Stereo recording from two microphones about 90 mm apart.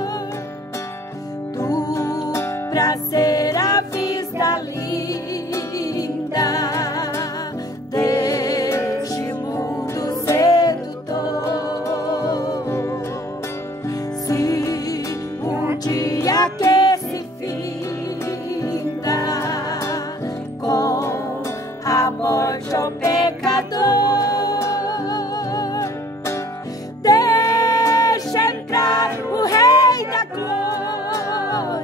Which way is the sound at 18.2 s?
40° left (ahead or behind).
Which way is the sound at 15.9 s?
40° left (ahead or behind).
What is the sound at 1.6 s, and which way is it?
Music, 40° left (ahead or behind).